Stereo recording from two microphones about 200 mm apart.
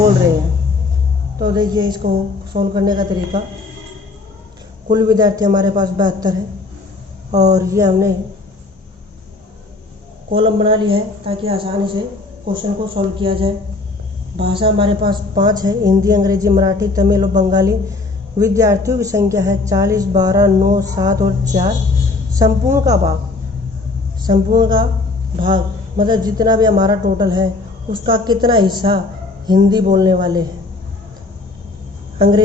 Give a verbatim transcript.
बोल रहे हैं। तो देखिए इसको सॉल्व करने का तरीका, कुल विद्यार्थी हमारे पास बहत्तर है और ये हमने कॉलम बना लिया है ताकि आसानी से क्वेश्चन को सॉल्व किया जाए। भाषा हमारे पास पाँच है, हिंदी, अंग्रेजी, मराठी, तमिल और बंगाली। विद्यार्थियों की संख्या है चालीस, बारह, नौ, सात और चार। संपूर्ण का भाग, संपूर्ण का भाग मतलब जितना भी हमारा टोटल है उसका कितना हिस्सा हिंदी बोलने वाले हैं। अंग्रेजी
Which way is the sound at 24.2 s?
20° right (ahead or behind).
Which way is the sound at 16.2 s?
20° right (ahead or behind).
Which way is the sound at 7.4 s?
15° right (ahead or behind).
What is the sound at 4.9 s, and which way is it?
A woman's voice, 20° right (ahead or behind).